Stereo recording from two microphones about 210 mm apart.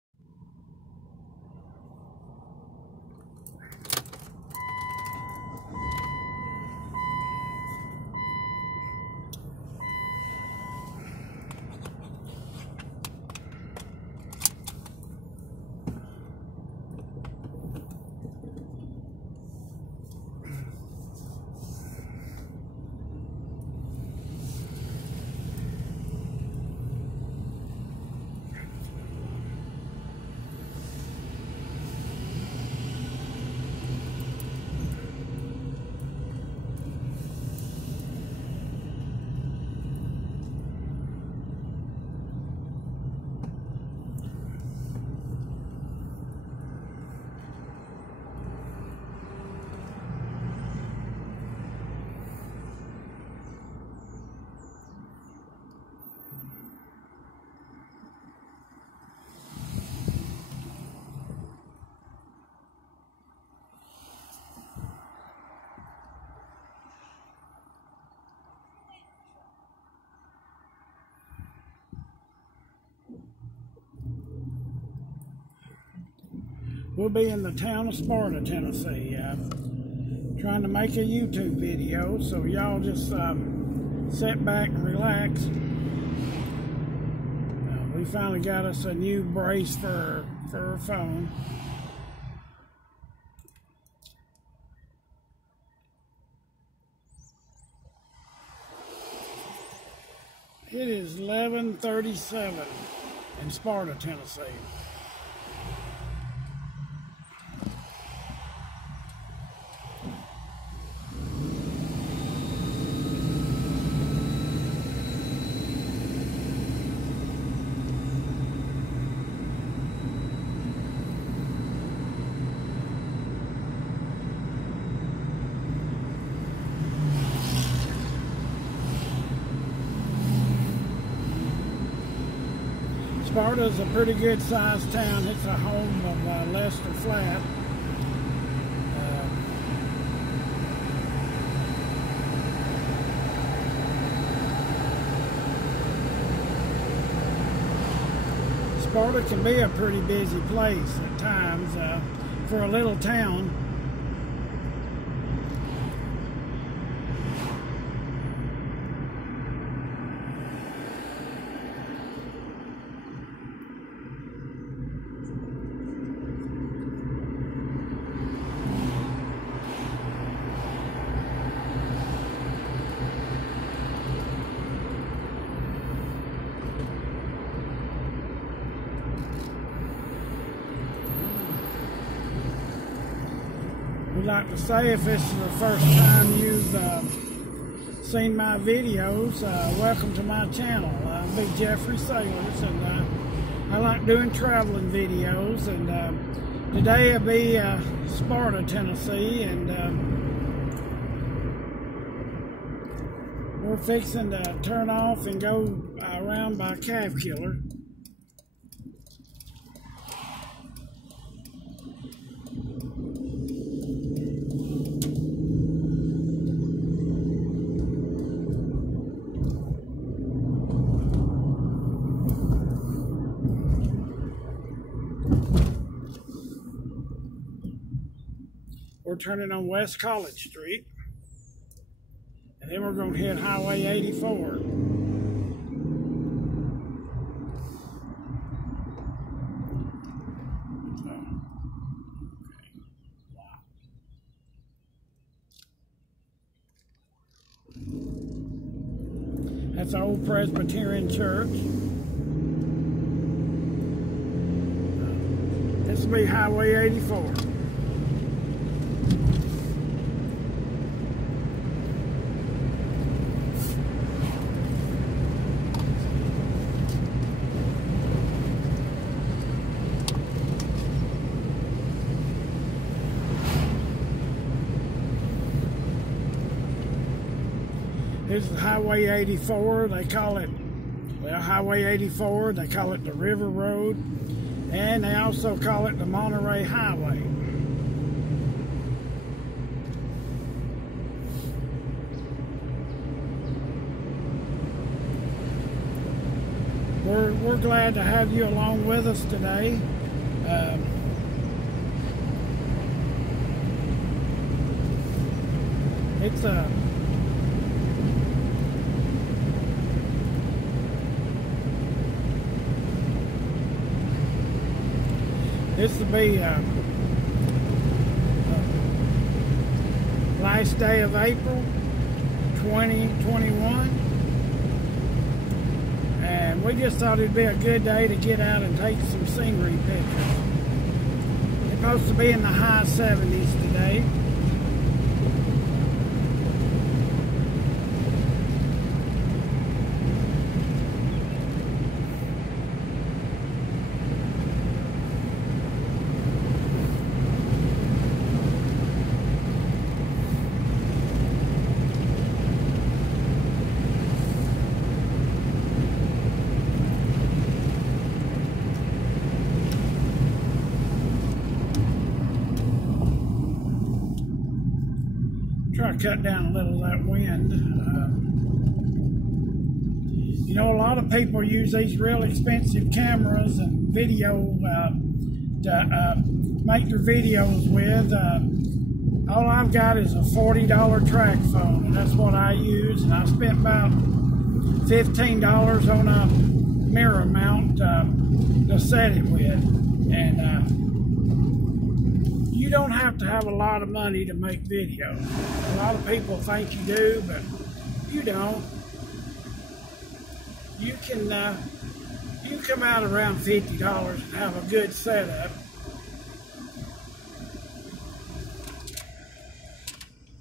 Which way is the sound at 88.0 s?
25° right (ahead or behind).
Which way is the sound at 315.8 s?
20° right (ahead or behind).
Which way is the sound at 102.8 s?
40° right (ahead or behind).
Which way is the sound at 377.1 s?
20° right (ahead or behind).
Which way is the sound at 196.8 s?
20° right (ahead or behind).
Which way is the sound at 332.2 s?
20° right (ahead or behind).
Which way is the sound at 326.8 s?
20° right (ahead or behind).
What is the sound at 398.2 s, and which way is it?
Speech, 15° right (ahead or behind).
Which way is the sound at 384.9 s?
20° right (ahead or behind).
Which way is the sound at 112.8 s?
45° left (ahead or behind).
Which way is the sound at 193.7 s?
20° right (ahead or behind).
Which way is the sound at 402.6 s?
15° right (ahead or behind).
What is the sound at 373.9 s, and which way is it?
Speech, 25° right (ahead or behind).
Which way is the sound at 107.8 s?
40° right (ahead or behind).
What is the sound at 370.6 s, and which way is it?
Speech, 20° right (ahead or behind).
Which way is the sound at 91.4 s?
40° right (ahead or behind).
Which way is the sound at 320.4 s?
20° right (ahead or behind).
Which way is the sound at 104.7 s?
45° right (ahead or behind).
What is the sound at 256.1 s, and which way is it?
Speech, 15° right (ahead or behind).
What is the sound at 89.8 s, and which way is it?
Speech, 35° right (ahead or behind).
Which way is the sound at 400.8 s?
15° right (ahead or behind).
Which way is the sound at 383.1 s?
20° right (ahead or behind).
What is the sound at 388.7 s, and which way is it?
Speech, 20° right (ahead or behind).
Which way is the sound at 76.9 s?
20° right (ahead or behind).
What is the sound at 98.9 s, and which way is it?
Train, 45° right (ahead or behind).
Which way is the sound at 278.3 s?
20° right (ahead or behind).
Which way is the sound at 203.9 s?
20° right (ahead or behind).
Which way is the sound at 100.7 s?
25° right (ahead or behind).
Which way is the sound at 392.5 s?
20° right (ahead or behind).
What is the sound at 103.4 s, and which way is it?
Speech, 20° right (ahead or behind).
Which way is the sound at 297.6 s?
20° right (ahead or behind).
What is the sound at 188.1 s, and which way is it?
Speech, 20° right (ahead or behind).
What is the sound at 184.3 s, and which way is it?
Speech, 20° right (ahead or behind).